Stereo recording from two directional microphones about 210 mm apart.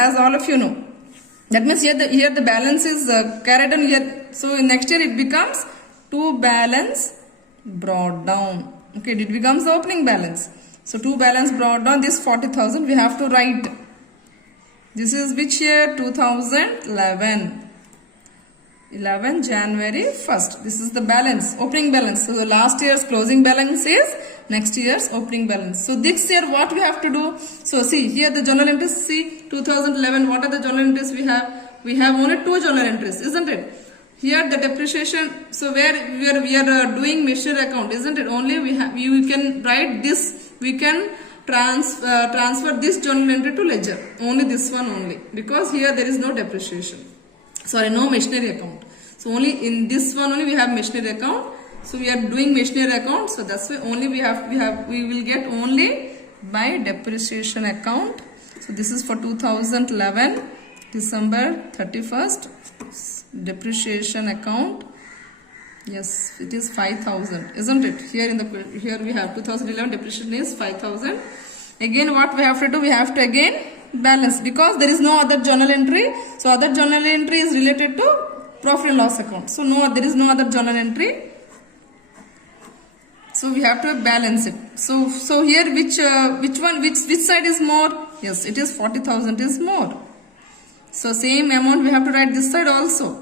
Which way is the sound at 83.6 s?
45° right (ahead or behind).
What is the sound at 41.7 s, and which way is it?
Speech, 45° right (ahead or behind).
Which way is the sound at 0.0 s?
45° right (ahead or behind).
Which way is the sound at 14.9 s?
45° right (ahead or behind).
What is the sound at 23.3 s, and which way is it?
A woman's voice, 40° right (ahead or behind).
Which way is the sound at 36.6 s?
50° right (ahead or behind).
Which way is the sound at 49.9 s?
50° right (ahead or behind).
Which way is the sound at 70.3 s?
50° right (ahead or behind).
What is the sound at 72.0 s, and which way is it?
A woman's voice, 55° right (ahead or behind).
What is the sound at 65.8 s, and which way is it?
A woman's voice, 45° right (ahead or behind).